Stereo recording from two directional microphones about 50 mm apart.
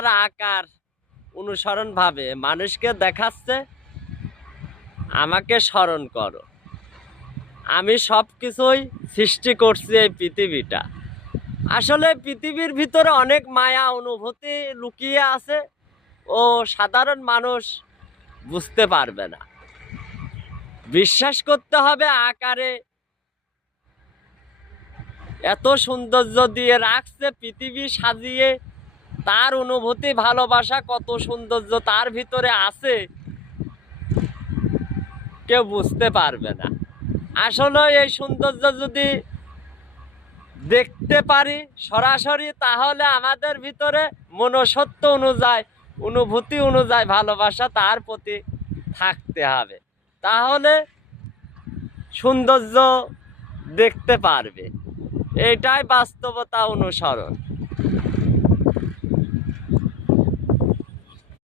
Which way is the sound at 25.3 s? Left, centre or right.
Left.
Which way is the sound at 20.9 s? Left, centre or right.
Left.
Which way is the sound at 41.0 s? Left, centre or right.
Left.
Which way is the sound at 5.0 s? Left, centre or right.
Left.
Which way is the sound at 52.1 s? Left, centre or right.
Left.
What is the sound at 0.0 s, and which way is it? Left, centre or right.
Speech, left.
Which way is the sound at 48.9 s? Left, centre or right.
Left.